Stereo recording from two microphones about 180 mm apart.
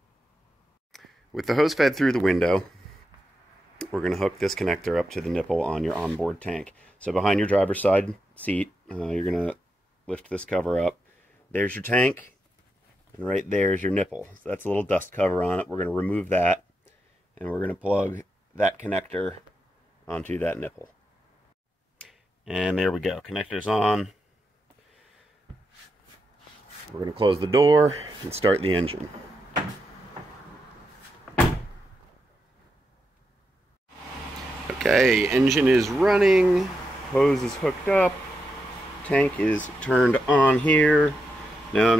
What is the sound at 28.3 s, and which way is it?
Speech, 30° right (ahead or behind).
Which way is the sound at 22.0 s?
Centre (ahead or behind).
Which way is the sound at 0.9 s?
Centre (ahead or behind).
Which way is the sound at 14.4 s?
10° left (ahead or behind).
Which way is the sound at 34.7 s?
Centre (ahead or behind).